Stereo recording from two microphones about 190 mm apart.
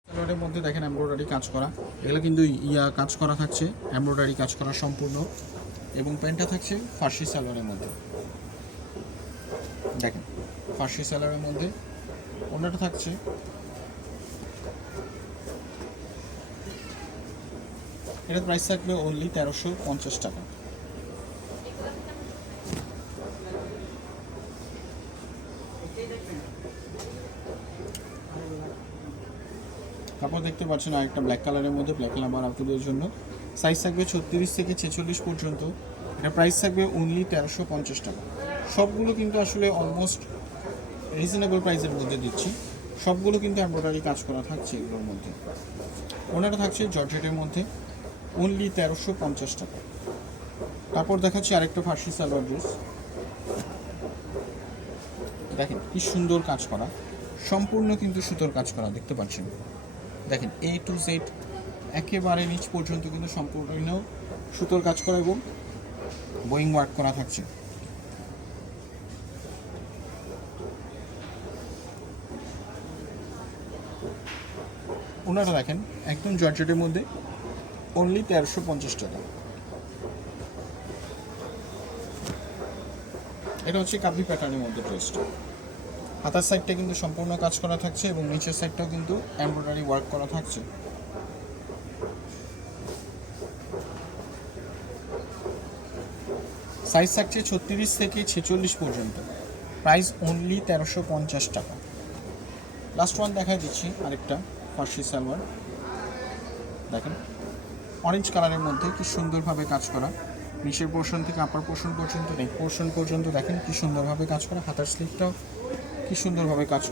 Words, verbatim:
সালোয়ারের মধ্যে দেখেন এমব্রয়ডারি কাজ করা, এগুলো কিন্তু ইয়া কাজ করা থাকছে, এমব্রয়ডারি কাজ করা সম্পূর্ণ, এবং প্যান্টটা থাকছে ফার্সি সালোয়ারের মধ্যে। দেখেন ফার্সি সালোয়ারের মধ্যে ওনাটা থাকছে এটা প্রাইস থাকবে অনলি তেরোশো পঞ্চাশ টাকা। তারপর দেখতে পাচ্ছেন আরেকটা ব্ল্যাক কালারের মধ্যে, ব্ল্যাক কালার আপুদের জন্য সাইজ থাকবে ছত্রিশ থেকে ছেচল্লিশ পর্যন্ত, এটা প্রাইস থাকবে অনলি তেরোশো পঞ্চাশ টাকা। সবগুলো কিন্তু আসলে অলমোস্ট রিজনেবল প্রাইসের মধ্যে দিচ্ছি, সবগুলো কিন্তু এমব্রয়ডারি কাজ করা থাকছে এগুলোর মধ্যে। ওনাটা থাকছে জর্জেটের মধ্যে অনলি তেরোশো পঞ্চাশ টাকা। তারপর দেখাচ্ছি আরেকটা ফার্সি সালোয়ার ড্রেস, দেখেন কি সুন্দর কাজ করা, সম্পূর্ণ কিন্তু সুতোর কাজ করা দেখতে পাচ্ছেন। দেখেন এ টু জেড একেবারে নিচ পর্যন্ত কিন্তু সম্পূর্ণ সুতোর কাজ করা এবং বোয়িং ওয়ার্ক করা থাকছে। ওনারা দেখেন একদম জর্জেটের মধ্যে অনলি তেরোশো পঞ্চাশ টাকা। এটা হচ্ছে কাবলি প্যাটার্নের মধ্যে ড্রেসটা, হাতার সাইডটা কিন্তু সম্পূর্ণ কাজ করা থাকছে এবং নিচের সাইডটাও কিন্তু এমব্রয়ডারি ওয়ার্ক করা থাকছে। সাইজ থাকছে ছত্রিশ থেকে ছেচল্লিশ পর্যন্ত, প্রাইস অনলি তেরোশো পঞ্চাশ টাকা। লাস্ট ওয়ান দেখাই দিচ্ছি আরেকটা ফার্সি সালোয়ার, দেখেন অরেঞ্জ কালারের মধ্যে কি সুন্দরভাবে কাজ করা, নিচের পোর্শন থেকে আপার পোর্শন পর্যন্ত নেক পোর্শন পর্যন্ত দেখেন কি সুন্দরভাবে কাজ করা, হাতার স্লিভটাও কি সুন্দরভাবে কাজ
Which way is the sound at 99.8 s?
50° left (ahead or behind).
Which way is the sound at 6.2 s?
55° left (ahead or behind).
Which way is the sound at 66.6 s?
45° left (ahead or behind).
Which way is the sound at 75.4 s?
50° left (ahead or behind).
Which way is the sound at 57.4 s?
55° left (ahead or behind).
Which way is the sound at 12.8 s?
45° left (ahead or behind).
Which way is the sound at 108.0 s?
40° left (ahead or behind).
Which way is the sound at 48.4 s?
45° left (ahead or behind).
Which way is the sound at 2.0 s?
65° left (ahead or behind).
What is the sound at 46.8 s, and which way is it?
Speech, 40° left (ahead or behind).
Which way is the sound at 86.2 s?
40° left (ahead or behind).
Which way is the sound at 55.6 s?
35° left (ahead or behind).